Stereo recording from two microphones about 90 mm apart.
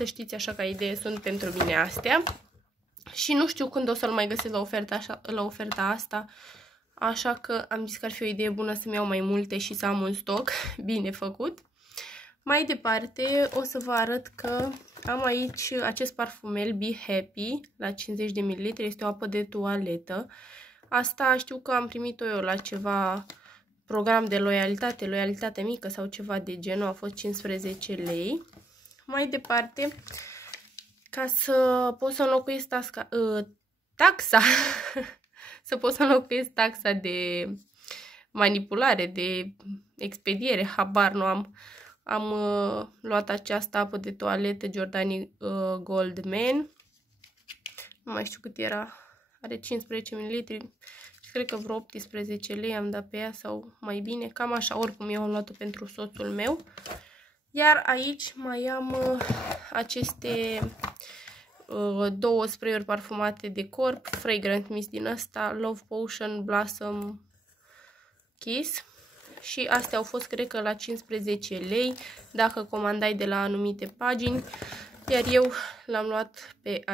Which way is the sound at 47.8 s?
25° left (ahead or behind).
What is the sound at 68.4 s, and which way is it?
Speech, 10° left (ahead or behind).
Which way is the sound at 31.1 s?
15° left (ahead or behind).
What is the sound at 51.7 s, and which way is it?
Speech, 15° left (ahead or behind).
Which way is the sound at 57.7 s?
35° left (ahead or behind).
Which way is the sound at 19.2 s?
10° left (ahead or behind).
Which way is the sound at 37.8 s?
5° left (ahead or behind).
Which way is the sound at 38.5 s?
10° left (ahead or behind).